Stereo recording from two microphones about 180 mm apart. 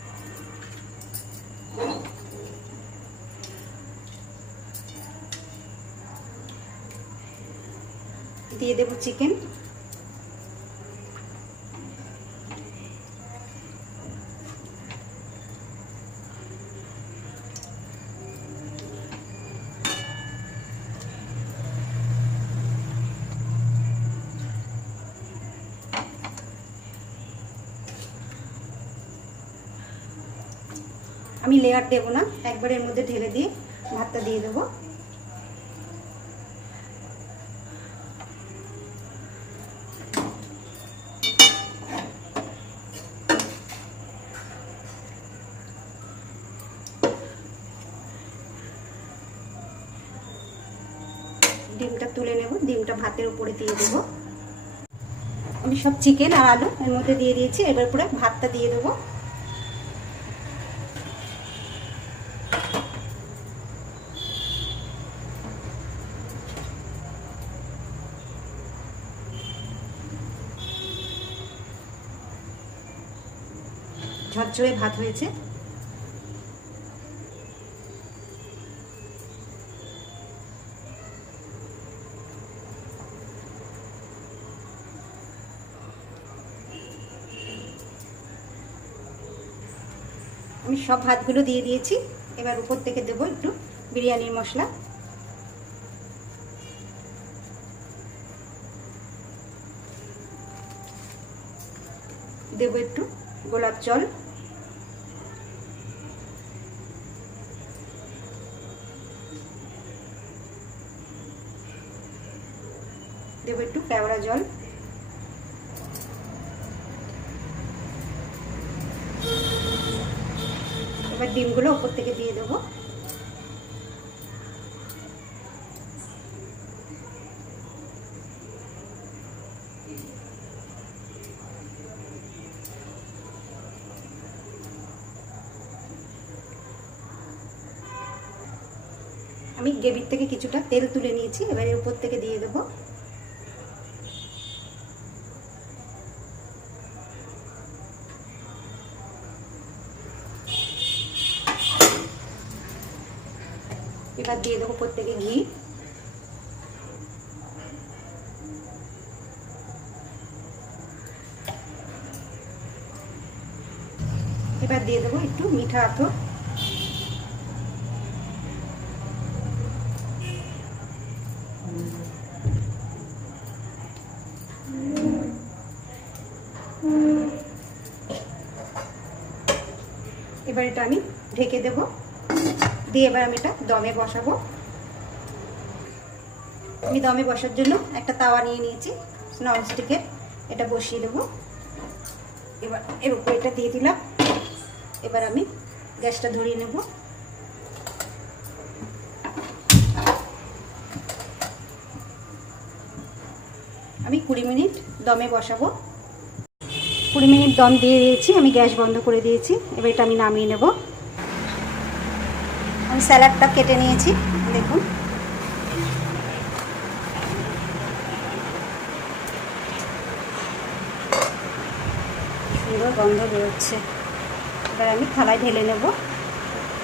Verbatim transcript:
দিয়ে দেব চিকেন। আমি লেয়ার দেব না, একবার এর মধ্যে ঢেলে দিয়ে ভাতটা দিয়ে দেব। ডিমটা তুলে নেব, ডিমটা ভাতের উপরে দিয়ে দেব। আমি সব চিকেন আর আলু এর মধ্যে দিয়ে দিয়েছি, এবার পুরো ভাতটা দিয়ে দেবো। ঝরঝরে ভাত হয়েছে। আমি সব ভাতগুলো দিয়ে দিয়েছি, এবার উপর থেকে দেবো একটু বিরিয়ানির মশলা। দেবো একটু গোলাপ জল, দেবো একটু কেওড়া জল, এবার ডিমগুলো উপর থেকে দিয়ে দেবো। আমি গ্রেভির থেকে কিছুটা তেল তুলে নিয়েছি, এবার এর উপর থেকে দিয়ে দেবো। এবার দিয়ে দেবো উপর থেকে ঘি। এবার দিয়ে দেবো একটু মিঠা আতর। এবার এটা আমি ঢেকে দেব, দিয়ে এবার আমি এটা দমে বসাবো। আমি দমে বসার জন্য একটা তাওয়া নিয়ে নিয়েছি ননস্টিকের, এটা বসিয়ে দেবো। এবার এর উপরে এটা দিয়ে দিলাম, এবার আমি গ্যাসটা ধরিয়ে নেব। আমি কুড়ি মিনিট দমে বসাবো। কুড়ি মিনিট দম দিয়ে দিয়েছি, আমি গ্যাস বন্ধ করে দিয়েছি। এবার এটা আমি নামিয়ে নেব। আমি স্যালাডটা কেটে নিয়েছি, দেখুন। সুন্দর গন্ধ বেরোচ্ছে। এবার আমি থালায় ঢেলে নেব।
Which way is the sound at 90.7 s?
40° right (ahead or behind).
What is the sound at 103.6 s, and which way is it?
Speech, 25° right (ahead or behind).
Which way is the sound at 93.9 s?
30° right (ahead or behind).